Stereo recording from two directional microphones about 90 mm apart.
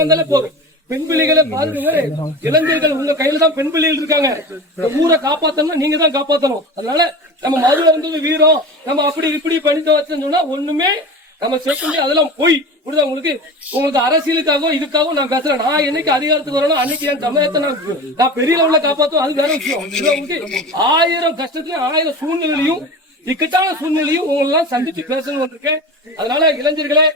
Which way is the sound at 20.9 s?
50° right (ahead or behind).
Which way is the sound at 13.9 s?
45° right (ahead or behind).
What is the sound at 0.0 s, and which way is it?
A man's voice, 40° right (ahead or behind).